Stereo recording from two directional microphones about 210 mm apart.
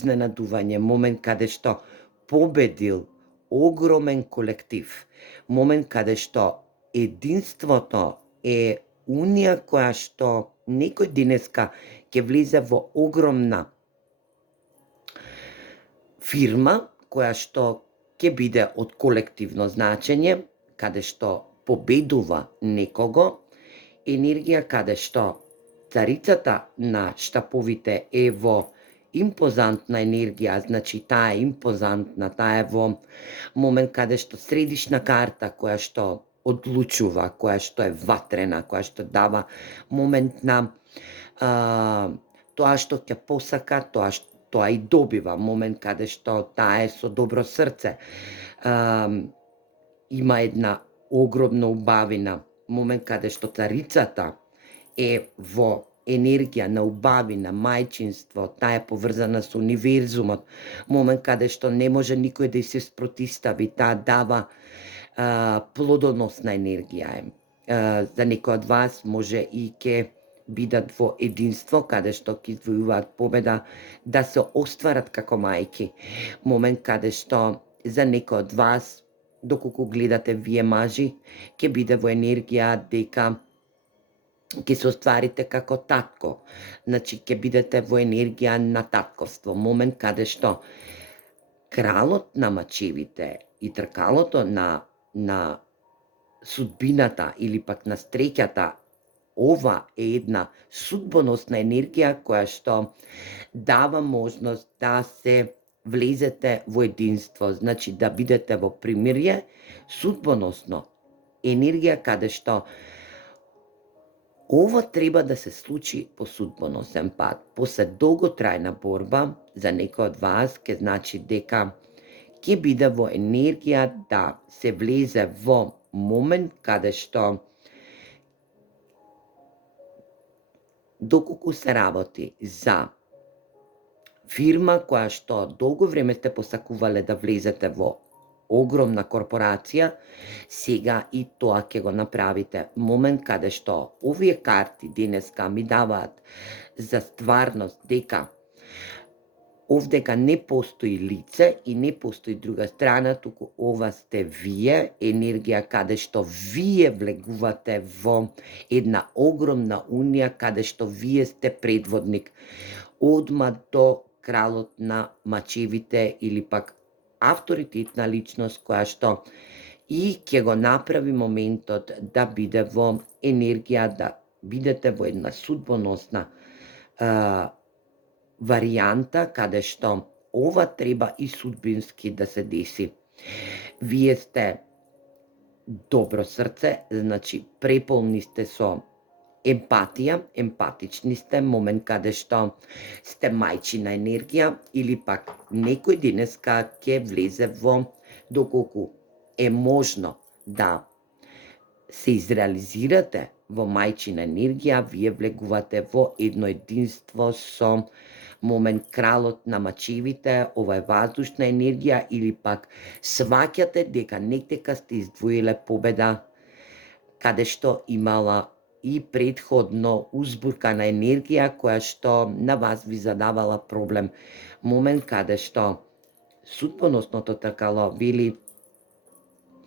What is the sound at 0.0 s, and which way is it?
Speech, 50° right (ahead or behind).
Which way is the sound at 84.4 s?
50° right (ahead or behind).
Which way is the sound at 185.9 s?
50° right (ahead or behind).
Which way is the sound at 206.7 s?
50° right (ahead or behind).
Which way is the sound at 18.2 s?
50° right (ahead or behind).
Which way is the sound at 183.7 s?
50° right (ahead or behind).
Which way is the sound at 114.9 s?
50° right (ahead or behind).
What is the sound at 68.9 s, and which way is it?
Speech, 50° right (ahead or behind).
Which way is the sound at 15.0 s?
50° right (ahead or behind).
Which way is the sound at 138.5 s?
50° right (ahead or behind).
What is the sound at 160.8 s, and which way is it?
Speech, 50° right (ahead or behind).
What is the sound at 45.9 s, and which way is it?
Speech, 50° right (ahead or behind).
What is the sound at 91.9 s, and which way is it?
Speech, 50° right (ahead or behind).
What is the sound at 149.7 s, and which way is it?
Speech, 50° right (ahead or behind).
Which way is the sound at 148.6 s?
50° right (ahead or behind).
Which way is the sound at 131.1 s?
50° right (ahead or behind).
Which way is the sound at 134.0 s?
50° right (ahead or behind).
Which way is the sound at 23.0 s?
50° right (ahead or behind).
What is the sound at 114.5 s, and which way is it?
Speech, 50° right (ahead or behind).